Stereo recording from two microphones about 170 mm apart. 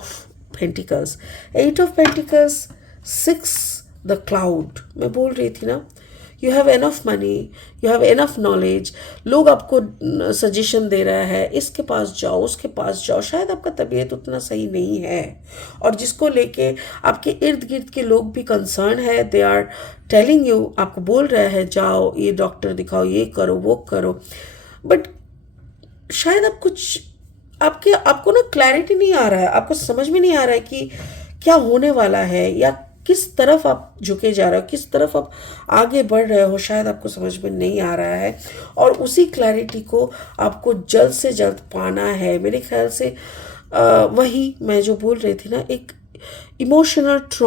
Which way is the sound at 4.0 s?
50° left (ahead or behind).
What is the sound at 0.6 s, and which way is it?
Speech, 50° left (ahead or behind).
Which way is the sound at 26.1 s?
55° left (ahead or behind).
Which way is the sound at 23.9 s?
50° left (ahead or behind).